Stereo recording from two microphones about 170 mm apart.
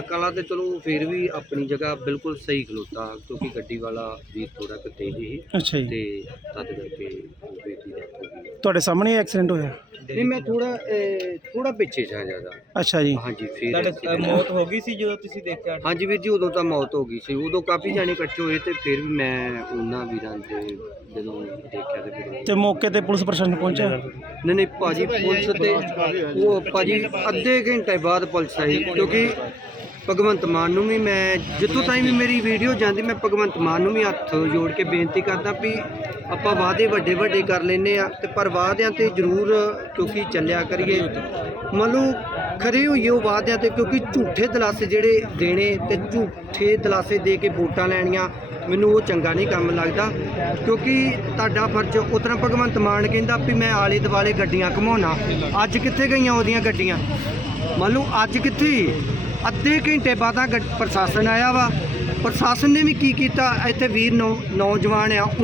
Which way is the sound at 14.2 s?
25° right (ahead or behind).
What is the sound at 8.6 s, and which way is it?
Speech, 25° right (ahead or behind).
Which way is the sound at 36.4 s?
10° right (ahead or behind).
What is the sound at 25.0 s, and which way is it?
A man's voice, 75° right (ahead or behind).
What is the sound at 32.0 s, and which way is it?
Speech, centre (ahead or behind).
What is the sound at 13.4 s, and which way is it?
Speech, 10° right (ahead or behind).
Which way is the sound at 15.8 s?
15° right (ahead or behind).